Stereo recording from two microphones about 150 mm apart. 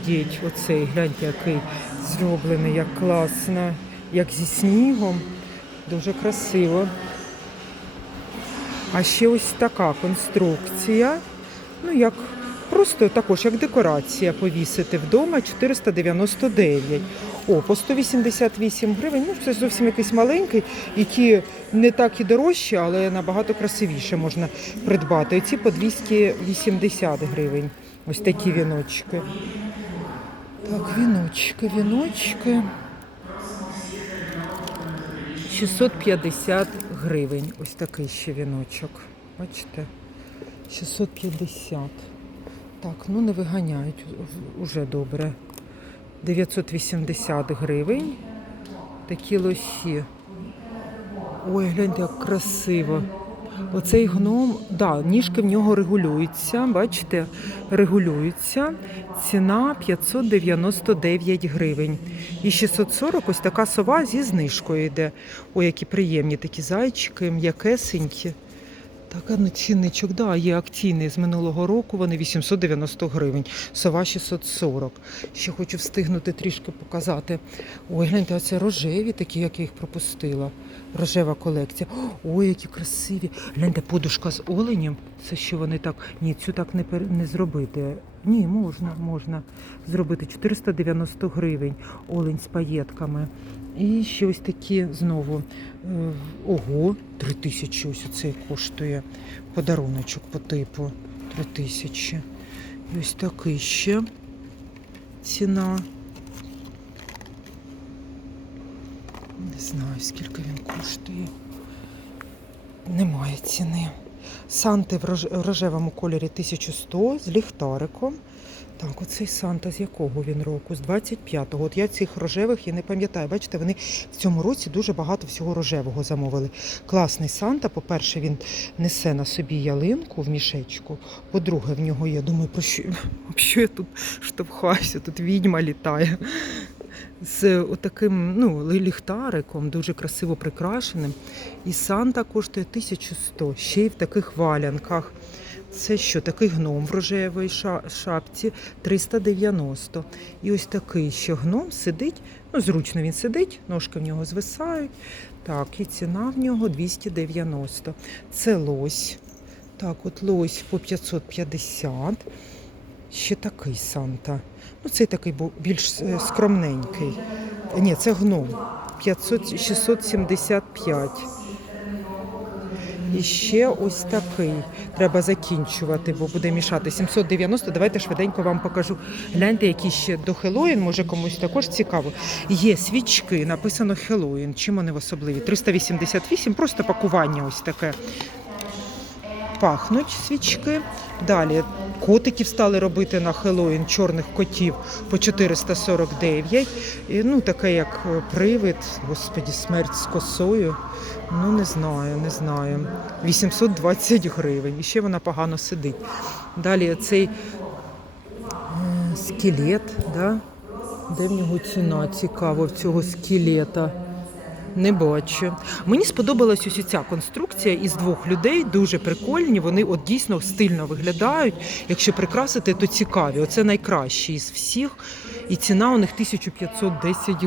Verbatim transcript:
Діть, оцей, гляньте, який зроблений, як класно, як зі снігом. Дуже красиво. А ще ось така конструкція, ну як, просто також як декорація повісити вдома, чотириста дев'яносто дев'ять. О, по сто вісімдесят вісім гривень, ну це зовсім якийсь маленький, які не так і дорожчі, але набагато красивіше можна придбати. Оці по двісті вісімдесят гривень, ось такі віночки. Так, віночки, віночки. шістсот п'ятдесят гривень. Ось такий ще віночок. Бачите? шістсот п'ятдесят. Так, ну не виганяють. Уже добре. дев'ятсот вісімдесят гривень. Такі лосі. Ой, гляньте, як красиво. Оцей гном, да, ніжки в нього регулюються, бачите, регулюються. Ціна п'ятсот дев'яносто дев'ять гривень. І шістсот сорок ось така сова зі знижкою йде. Ой, які приємні такі зайчики, м'якесенькі. Так, а цінничок, да, є акційний з минулого року, вони вісімсот дев'яносто гривень, сова шістсот сорок. Ще хочу встигнути трішки показати. Ой, гляньте, оце рожеві такі, як я їх пропустила. Рожева колекція. Ой, які красиві. Гляньте, подушка з оленем. Це що вони так, ні, цю так не, пер... не зробити. Ні, можна, можна зробити. чотириста дев'яносто гривень, олень з паєтками. І ще ось такі знову, ого, три тисячі ось оцей коштує, подаруночок по типу, три тисячі. І ось такий ще ціна, не знаю скільки він коштує, немає ціни. Санти в рожевому кольорі тисяча сто з ліхтариком. Так, оцей Санта з якого він року? З двадцять п'ятого. От я цих рожевих я не пам'ятаю. Бачите, вони в цьому році дуже багато всього рожевого замовили. Класний Санта. По-перше, він несе на собі ялинку в мішечку. По-друге, в нього є, думаю, про що, що я тут штовхаюся? Тут відьма літає. З отаким, ну, ліхтариком, дуже красиво прикрашеним. І Санта коштує тисячу сто. Ще й в таких валянках. Це що, такий гном в рожевій шапці, триста дев'яносто. І ось такий ще гном сидить, ну зручно він сидить, ножки в нього звисають. Так, і ціна в нього двісті дев'яносто. Це лось. Так, от лось по п'ятсот п'ятдесят. Ще такий Санта. Ну цей такий більш скромненький. Ні, це гном. п'ятсот, шістсот сімдесят п'ять. І ще ось такий. Треба закінчувати, бо буде мішати. сімсот дев'яносто. Давайте швиденько вам покажу. Гляньте, які ще до Хеллоуін, може комусь також цікаво. Є свічки, написано Хеллоуін. Чим вони особливі? триста вісімдесят вісім, просто пакування ось таке. Пахнуть свічки. Далі котиків стали робити на Хеллоуін, чорних котів по чотириста сорок дев'ять. І, ну, таке як привид, господі, смерть з косою. Ну, не знаю, не знаю. вісімсот двадцять гривень. І ще вона погано сидить. Далі цей е, скелет, да? Де в нього ціна? Цікаво, в цього скелета. Не бачу. Мені сподобалась ось ця конструкція із двох людей, дуже прикольні, вони от дійсно стильно виглядають. Якщо прикрасити, то цікаві. Оце найкращі із всіх. І ціна у них тисяча п'ятсот десять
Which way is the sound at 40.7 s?
30° left (ahead or behind).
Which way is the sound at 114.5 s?
10° left (ahead or behind).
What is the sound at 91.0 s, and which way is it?
Speech, 15° left (ahead or behind).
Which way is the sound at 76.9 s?
20° left (ahead or behind).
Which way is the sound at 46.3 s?
10° left (ahead or behind).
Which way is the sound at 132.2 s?
40° left (ahead or behind).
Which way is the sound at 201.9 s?
10° left (ahead or behind).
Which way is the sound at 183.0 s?
15° left (ahead or behind).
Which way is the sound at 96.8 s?
10° left (ahead or behind).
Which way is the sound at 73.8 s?
30° left (ahead or behind).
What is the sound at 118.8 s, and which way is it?
Speech, 15° left (ahead or behind).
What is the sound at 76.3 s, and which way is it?
A man's voice, 35° left (ahead or behind).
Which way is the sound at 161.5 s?
20° left (ahead or behind).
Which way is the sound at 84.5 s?
15° left (ahead or behind).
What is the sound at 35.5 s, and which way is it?
Speech, 10° left (ahead or behind).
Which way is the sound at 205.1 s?
10° left (ahead or behind).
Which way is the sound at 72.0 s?
Centre (ahead or behind).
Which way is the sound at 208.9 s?
25° left (ahead or behind).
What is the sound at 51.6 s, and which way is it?
A man's voice, 25° left (ahead or behind).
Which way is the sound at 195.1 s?
5° left (ahead or behind).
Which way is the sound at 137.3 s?
20° left (ahead or behind).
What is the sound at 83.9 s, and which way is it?
Speech, centre (ahead or behind).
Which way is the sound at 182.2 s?
Centre (ahead or behind).